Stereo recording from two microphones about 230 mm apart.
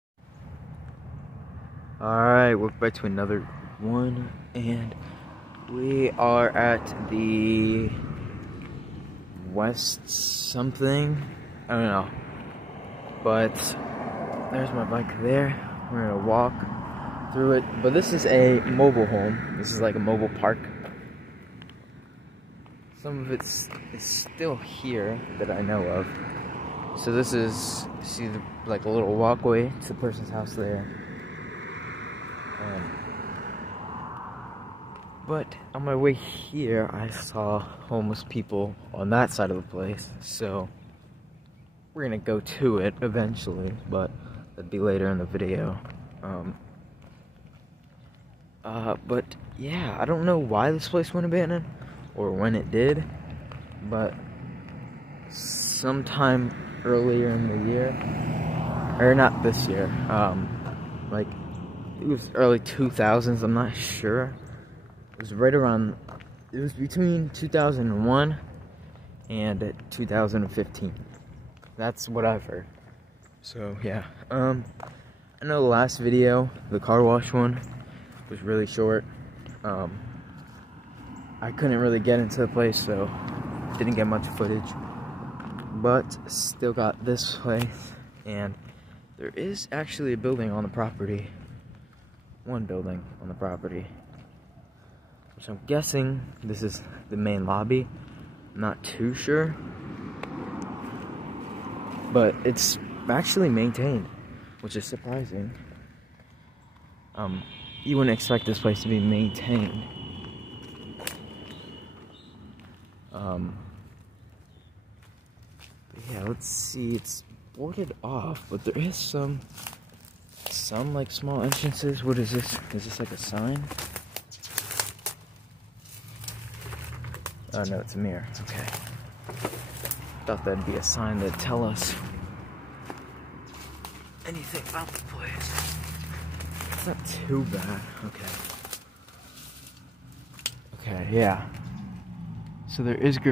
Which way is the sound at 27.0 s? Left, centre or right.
Centre.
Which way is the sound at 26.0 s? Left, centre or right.
Right.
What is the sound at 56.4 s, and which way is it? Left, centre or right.
Speech, right.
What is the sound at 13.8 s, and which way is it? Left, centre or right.
Vehicle, centre.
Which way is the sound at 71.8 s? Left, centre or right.
Centre.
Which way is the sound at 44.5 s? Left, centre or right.
Centre.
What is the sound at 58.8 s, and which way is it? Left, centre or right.
Speech, centre.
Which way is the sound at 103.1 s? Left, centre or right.
Centre.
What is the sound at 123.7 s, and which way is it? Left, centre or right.
Crumpling, centre.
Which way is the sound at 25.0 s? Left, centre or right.
Right.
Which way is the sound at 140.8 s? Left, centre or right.
Centre.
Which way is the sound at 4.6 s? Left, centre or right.
Centre.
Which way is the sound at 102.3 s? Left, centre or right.
Right.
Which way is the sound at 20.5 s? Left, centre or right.
Right.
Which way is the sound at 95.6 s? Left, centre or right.
Centre.